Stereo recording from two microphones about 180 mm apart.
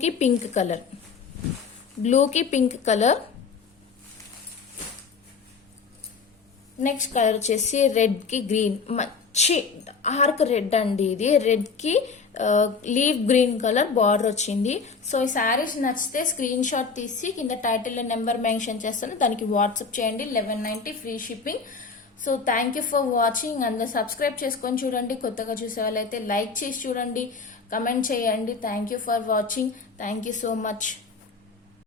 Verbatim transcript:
కి pink colour, blue కి pink colour. Next colour వచ్చేసి రెడ్ కి గ్రీన్, మంచి డార్క్ రెడ్ అండి ఇది. రెడ్ కి లీవ్ గ్రీన్ కలర్ బార్డర్ వచ్చింది. సో ఈ శారీస్ నచ్చితే స్క్రీన్ షాట్ తీసి కింద టైటిల్ నెంబర్ మెన్షన్ చేస్తాను, దానికి వాట్సాప్ చేయండి. Eleven ninety free shipping. So thank you for watching. అందరూ సబ్స్క్రైబ్ చేసుకొని చూడండి. కొత్తగా చూసే వాళ్ళైతే లైక్ చేసి చూడండి, కమెంట్ చేయండి. Thank you for watching. Thank you so much.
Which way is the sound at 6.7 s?
45° left (ahead or behind).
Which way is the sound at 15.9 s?
45° left (ahead or behind).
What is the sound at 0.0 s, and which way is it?
A woman's voice, 40° left (ahead or behind).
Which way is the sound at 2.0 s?
40° left (ahead or behind).